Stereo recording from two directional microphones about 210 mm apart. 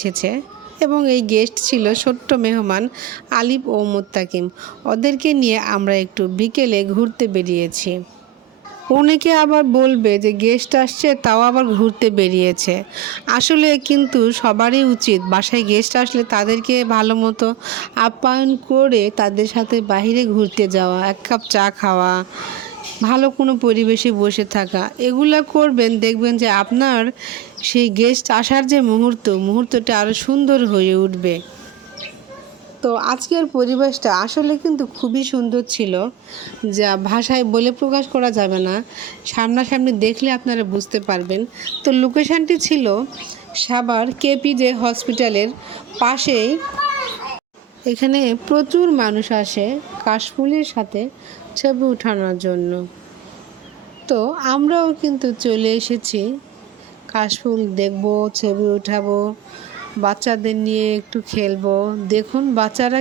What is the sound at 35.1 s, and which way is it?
Speech, 20° right (ahead or behind).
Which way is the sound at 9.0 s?
50° right (ahead or behind).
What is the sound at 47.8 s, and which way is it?
Speech, 40° right (ahead or behind).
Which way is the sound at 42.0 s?
35° right (ahead or behind).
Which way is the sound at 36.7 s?
40° right (ahead or behind).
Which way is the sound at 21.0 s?
50° right (ahead or behind).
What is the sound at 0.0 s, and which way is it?
A woman's voice, 45° right (ahead or behind).